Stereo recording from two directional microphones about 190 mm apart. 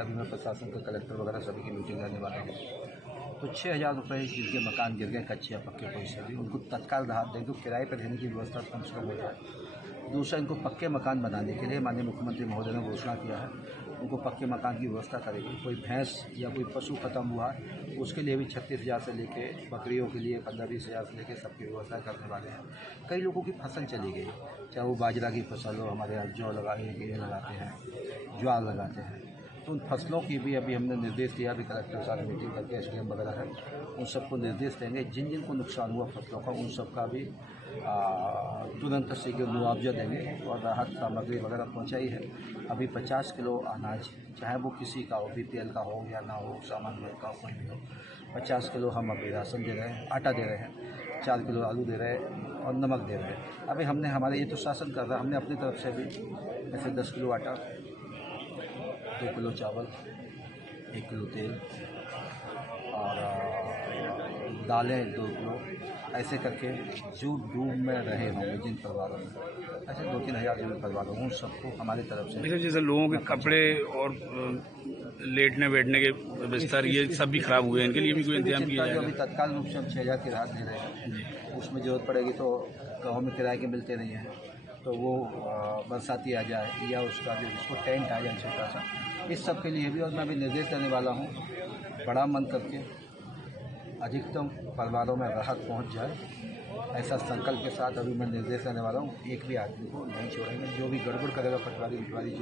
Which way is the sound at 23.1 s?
15° left (ahead or behind).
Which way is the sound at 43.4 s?
Centre (ahead or behind).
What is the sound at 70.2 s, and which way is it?
A man's voice, centre (ahead or behind).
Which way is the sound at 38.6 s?
Centre (ahead or behind).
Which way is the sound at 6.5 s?
Centre (ahead or behind).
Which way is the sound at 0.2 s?
Centre (ahead or behind).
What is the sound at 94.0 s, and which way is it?
A man's voice, centre (ahead or behind).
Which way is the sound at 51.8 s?
15° left (ahead or behind).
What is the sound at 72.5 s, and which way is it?
A man's voice, 15° left (ahead or behind).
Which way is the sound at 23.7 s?
Centre (ahead or behind).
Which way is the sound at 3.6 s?
Centre (ahead or behind).